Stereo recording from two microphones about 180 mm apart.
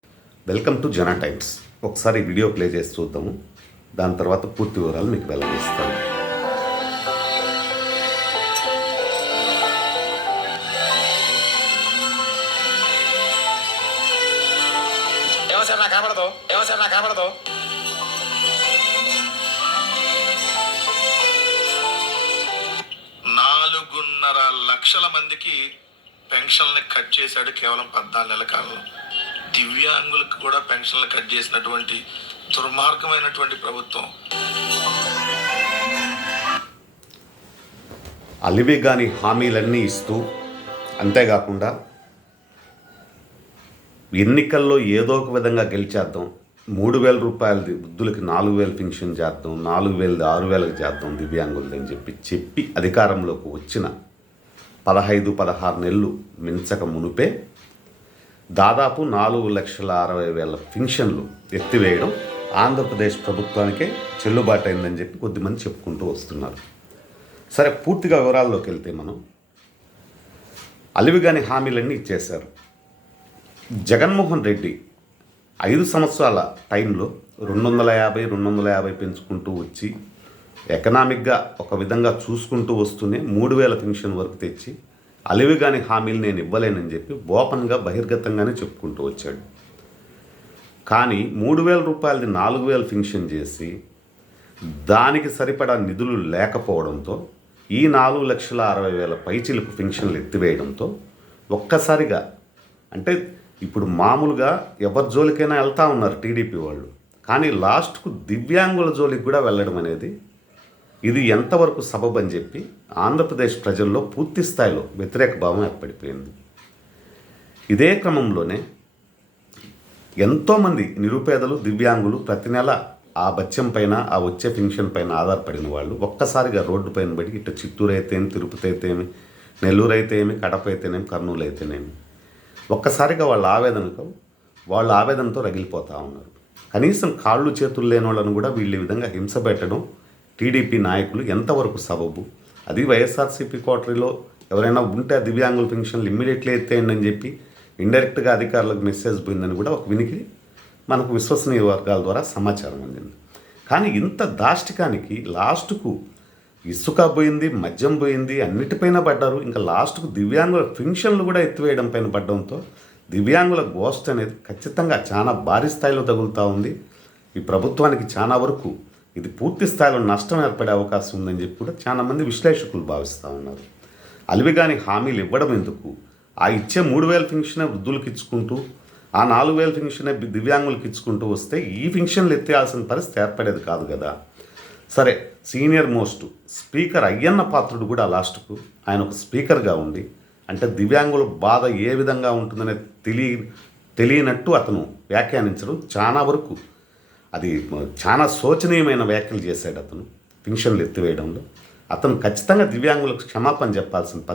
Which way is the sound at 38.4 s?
5° left (ahead or behind).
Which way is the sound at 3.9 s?
5° left (ahead or behind).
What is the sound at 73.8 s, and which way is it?
Speech, 5° left (ahead or behind).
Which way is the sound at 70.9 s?
5° left (ahead or behind).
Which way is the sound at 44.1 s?
5° left (ahead or behind).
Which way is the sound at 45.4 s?
5° left (ahead or behind).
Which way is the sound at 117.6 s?
5° left (ahead or behind).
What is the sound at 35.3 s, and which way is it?
Music, centre (ahead or behind).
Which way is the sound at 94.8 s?
5° left (ahead or behind).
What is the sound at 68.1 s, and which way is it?
Speech, centre (ahead or behind).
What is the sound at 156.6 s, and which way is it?
Speech, 5° left (ahead or behind).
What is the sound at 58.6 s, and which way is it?
Speech, 5° left (ahead or behind).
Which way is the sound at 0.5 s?
5° left (ahead or behind).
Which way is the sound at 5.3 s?
5° left (ahead or behind).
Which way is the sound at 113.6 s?
5° left (ahead or behind).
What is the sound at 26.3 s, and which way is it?
A man's voice, 30° left (ahead or behind).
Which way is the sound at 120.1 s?
5° left (ahead or behind).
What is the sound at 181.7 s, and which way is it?
Speech, 5° left (ahead or behind).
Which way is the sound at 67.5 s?
Centre (ahead or behind).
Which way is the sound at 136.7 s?
5° left (ahead or behind).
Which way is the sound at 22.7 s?
30° left (ahead or behind).